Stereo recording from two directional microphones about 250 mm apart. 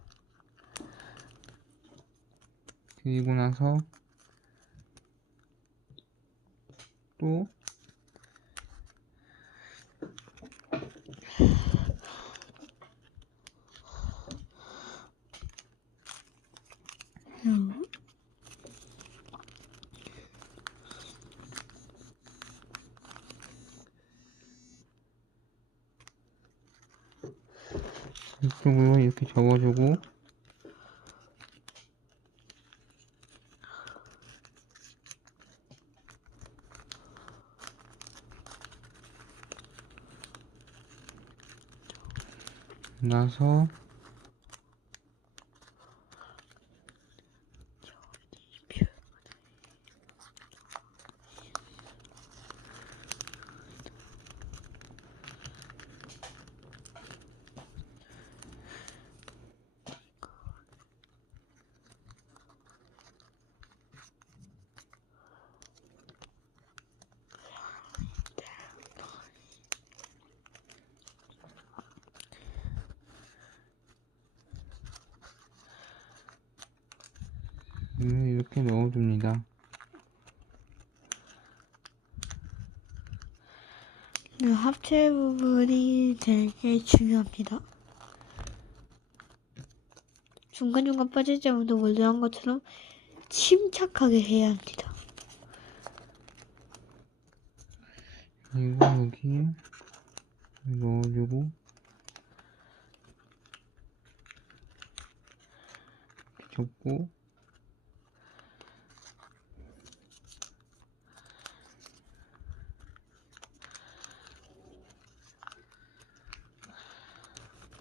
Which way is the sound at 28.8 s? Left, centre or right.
Right.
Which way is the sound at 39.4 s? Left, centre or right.
Centre.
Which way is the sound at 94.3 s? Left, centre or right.
Left.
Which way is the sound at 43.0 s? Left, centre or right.
Right.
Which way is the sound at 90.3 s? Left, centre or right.
Left.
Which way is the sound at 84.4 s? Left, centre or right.
Left.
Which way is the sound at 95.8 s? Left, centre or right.
Centre.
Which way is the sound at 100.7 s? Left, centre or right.
Right.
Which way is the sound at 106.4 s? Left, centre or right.
Right.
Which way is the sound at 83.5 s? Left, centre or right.
Left.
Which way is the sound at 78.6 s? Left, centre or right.
Right.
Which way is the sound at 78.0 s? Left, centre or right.
Right.